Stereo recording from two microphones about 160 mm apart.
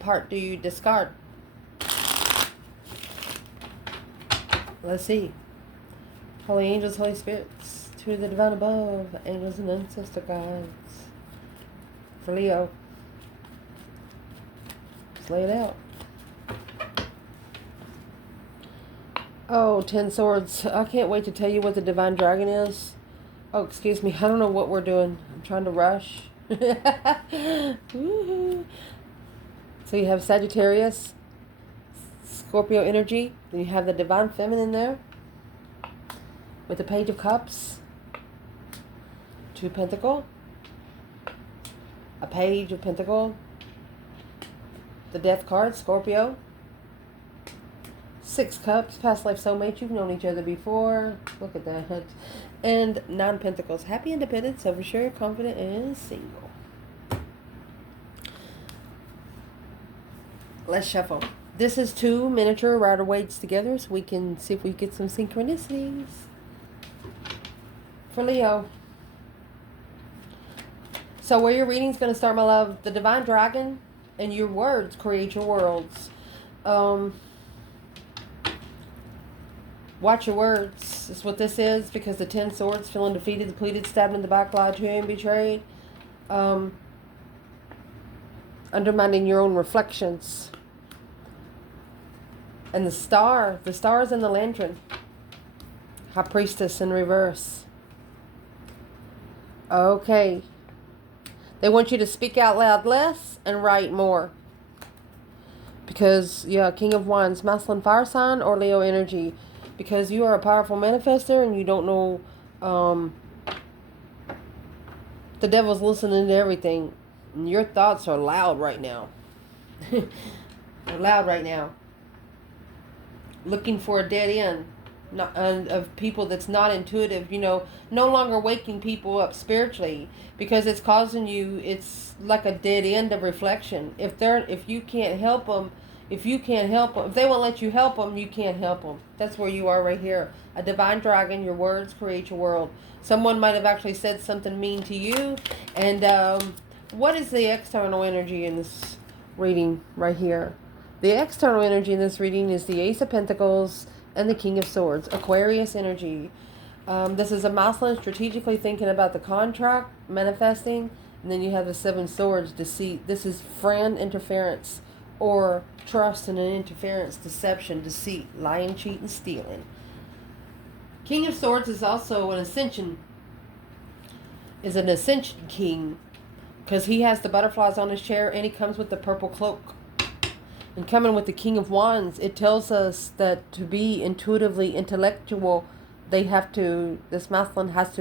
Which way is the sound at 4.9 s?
50° right (ahead or behind).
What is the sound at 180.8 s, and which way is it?
Speech, 40° right (ahead or behind).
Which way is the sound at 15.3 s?
50° right (ahead or behind).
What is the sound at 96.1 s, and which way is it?
Speech, 40° right (ahead or behind).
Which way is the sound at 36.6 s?
35° right (ahead or behind).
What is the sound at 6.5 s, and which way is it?
A woman's voice, 50° right (ahead or behind).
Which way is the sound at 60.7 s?
55° right (ahead or behind).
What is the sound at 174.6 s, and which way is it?
A woman's voice, 40° right (ahead or behind).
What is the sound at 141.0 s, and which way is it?
A woman's voice, 45° right (ahead or behind).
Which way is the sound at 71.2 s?
40° right (ahead or behind).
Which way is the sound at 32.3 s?
40° right (ahead or behind).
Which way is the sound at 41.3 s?
20° right (ahead or behind).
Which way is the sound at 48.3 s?
35° right (ahead or behind).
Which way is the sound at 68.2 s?
35° right (ahead or behind).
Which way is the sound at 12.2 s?
50° right (ahead or behind).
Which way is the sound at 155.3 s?
35° right (ahead or behind).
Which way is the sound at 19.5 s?
30° right (ahead or behind).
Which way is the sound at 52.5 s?
40° right (ahead or behind).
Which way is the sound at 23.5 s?
35° right (ahead or behind).